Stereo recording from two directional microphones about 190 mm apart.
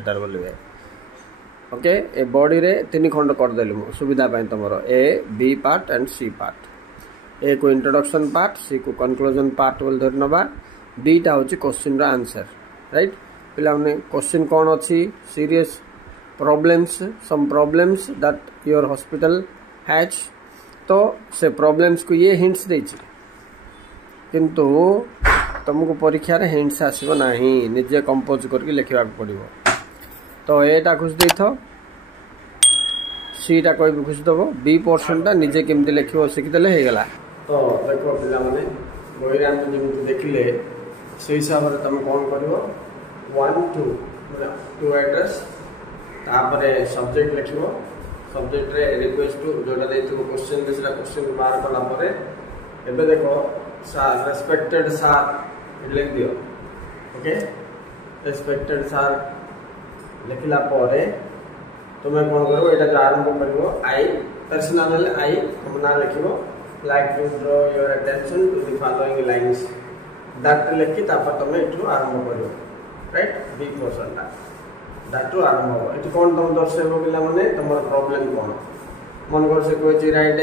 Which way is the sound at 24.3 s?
20° right (ahead or behind).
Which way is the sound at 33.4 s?
25° right (ahead or behind).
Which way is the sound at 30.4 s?
25° right (ahead or behind).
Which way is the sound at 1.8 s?
25° right (ahead or behind).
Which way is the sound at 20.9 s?
25° right (ahead or behind).